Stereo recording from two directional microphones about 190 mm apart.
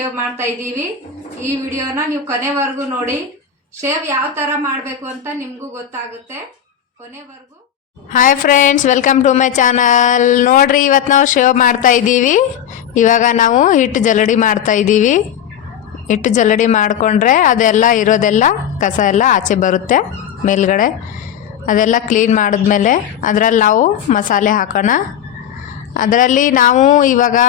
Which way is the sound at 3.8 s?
15° right (ahead or behind).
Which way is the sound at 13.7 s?
40° left (ahead or behind).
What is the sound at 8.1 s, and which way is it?
A woman's voice, 45° left (ahead or behind).